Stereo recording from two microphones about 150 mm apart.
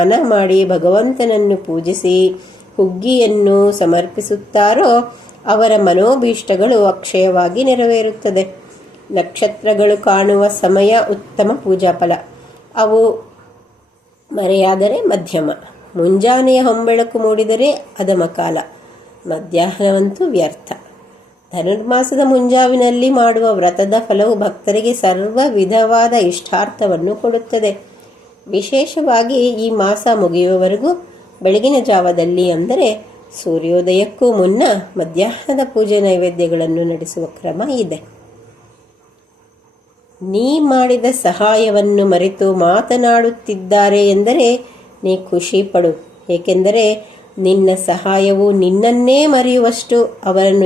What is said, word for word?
ಸ್ನಾನ ಮಾಡಿ ಭಗವಂತನನ್ನು ಪೂಜಿಸಿ ಹುಗ್ಗಿಯನ್ನು ಸಮರ್ಪಿಸುತ್ತಾರೋ ಅವರ ಮನೋಭೀಷ್ಟಗಳು ಅಕ್ಷಯವಾಗಿ ನೆರವೇರುತ್ತದೆ. ನಕ್ಷತ್ರಗಳು ಕಾಣುವ ಸಮಯ ಉತ್ತಮ ಪೂಜಾ ಫಲ. ಅವು ಮರೆಯಾದರೆ ಮಧ್ಯಮ. ಮುಂಜಾನೆಯ ಹೊಂಬೆಳಕು ಮೂಡಿದರೆ ಅಧಮ ಕಾಲ. ಮಧ್ಯಾಹ್ನವಂತೂ ವ್ಯರ್ಥ. ಧನುರ್ಮಾಸದ ಮುಂಜಾವಿನಲ್ಲಿ ಮಾಡುವ ವ್ರತದ ಫಲವು ಭಕ್ತರಿಗೆ ಸರ್ವ ವಿಧವಾದ ಇಷ್ಟಾರ್ಥವನ್ನು ಕೊಡುತ್ತದೆ. ವಿಶೇಷವಾಗಿ ಈ ಮಾಸ ಮುಗಿಯುವವರೆಗೂ ಬೆಳಗಿನ ಜಾವದಲ್ಲಿ ಅಂದರೆ ಸೂರ್ಯೋದಯಕ್ಕೂ ಮುನ್ನ ಮಧ್ಯಾಹ್ನದ ಪೂಜೆ ನೈವೇದ್ಯಗಳನ್ನು ನಡೆಸುವ ಕ್ರಮ ಇದೆ. ನೀ ಮಾಡಿದ ಸಹಾಯವನ್ನು ಮರೆತು ಮಾತನಾಡುತ್ತಿದ್ದಾರೆ ಎಂದರೆ ನೀ ಖುಷಿ ಪಡು. ಏಕೆಂದರೆ ನಿನ್ನ ಸಹಾಯವು ನಿನ್ನನ್ನೇ ಮರೆಯುವಷ್ಟು ಅವರನ್ನು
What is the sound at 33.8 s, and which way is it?
A woman's voice, 35° left (ahead or behind).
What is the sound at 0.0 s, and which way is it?
Speech, 35° left (ahead or behind).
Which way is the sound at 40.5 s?
35° left (ahead or behind).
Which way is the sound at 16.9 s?
30° left (ahead or behind).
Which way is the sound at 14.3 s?
35° left (ahead or behind).